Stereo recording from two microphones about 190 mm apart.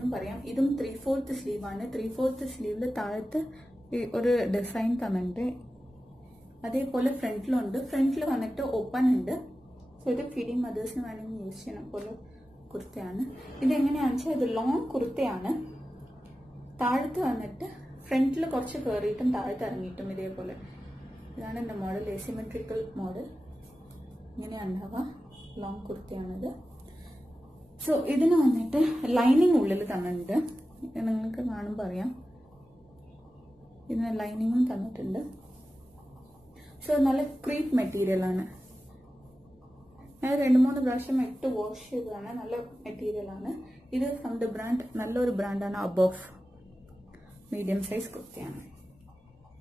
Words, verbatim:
പറയാം. ഇതും three fourth സ്ലീവാണ്. Three fourth സ്ലീവിൽ താഴത്ത് ഒരു ഡിസൈൻ തന്നിട്ട് അതേപോലെ ഫ്രണ്ടിലുണ്ട്. ഫ്രണ്ടിൽ വന്നിട്ട് ഓപ്പൺ ഉണ്ട്. സോ ഇത് ഫീഡിങ് മദേഴ്സിന് വേണമെങ്കിൽ യൂസ് ചെയ്യണ പോലെ കുർത്തയാണ്. ഇതെങ്ങനെയാണെന്ന് വെച്ചാൽ ഇത് ലോങ് കുർത്തയാണ്. താഴത്ത് വന്നിട്ട് ഫ്രണ്ടിൽ കുറച്ച് കയറിയിട്ടും താഴത്ത് ഇറങ്ങിയിട്ടും ഇതേപോലെ. ഇതാണ് എൻ്റെ മോഡൽ, എസിമെട്രിക്കൽ മോഡൽ. ഇങ്ങനെയാണ് ഉണ്ടാവുക. ലോങ് കുർത്തയാണിത്. സോ ഇതിന് വന്നിട്ട് ലൈനിങ് ഉള്ളിൽ തന്നിട്ടുണ്ട്. നിങ്ങൾക്ക് കാണുമ്പോൾ അറിയാം. ഇതിന് ലൈനിങ്ങും തന്നിട്ടുണ്ട്. സോ നല്ല ക്രീപ്പ് മെറ്റീരിയലാണ്. ഞാൻ രണ്ട് മൂന്ന് പ്രാവശ്യം ഇട്ട് വാഷ് ചെയ്തതാണ്. നല്ല മെറ്റീരിയലാണ്. ഇത് നമ്മുടെ ബ്രാൻഡ് നല്ലൊരു ബ്രാൻഡാണ്. Above medium size കുർത്തയാണ്.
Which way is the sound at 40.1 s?
15° right (ahead or behind).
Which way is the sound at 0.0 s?
Centre (ahead or behind).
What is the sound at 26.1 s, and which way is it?
A woman's voice, 30° right (ahead or behind).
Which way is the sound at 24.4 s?
25° right (ahead or behind).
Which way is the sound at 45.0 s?
15° right (ahead or behind).